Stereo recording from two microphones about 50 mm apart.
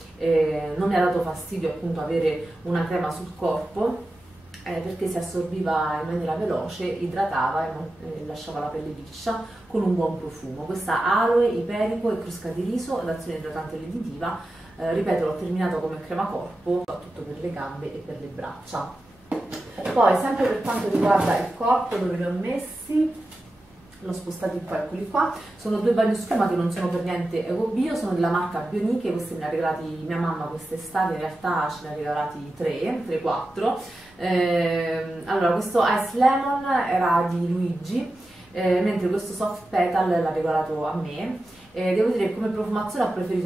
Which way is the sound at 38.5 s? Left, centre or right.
Centre.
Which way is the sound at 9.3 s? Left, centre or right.
Centre.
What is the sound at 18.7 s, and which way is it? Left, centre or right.
Speech, right.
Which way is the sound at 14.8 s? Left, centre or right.
Centre.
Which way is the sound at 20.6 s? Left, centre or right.
Right.